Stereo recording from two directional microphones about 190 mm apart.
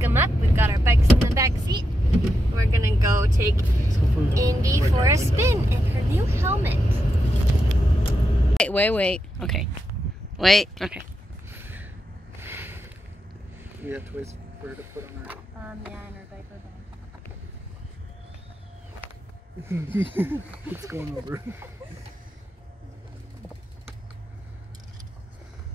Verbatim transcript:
them up. We've got our bikes in the back seat. We're gonna go take Indy for a spin in her new helmet. Wait, wait, wait. Okay. Wait. Okay. We have toys for her to put on her. Um, yeah, in her diaper bag. It's going over.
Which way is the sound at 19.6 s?
10° right (ahead or behind).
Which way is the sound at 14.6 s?
10° right (ahead or behind).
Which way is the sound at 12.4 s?
15° right (ahead or behind).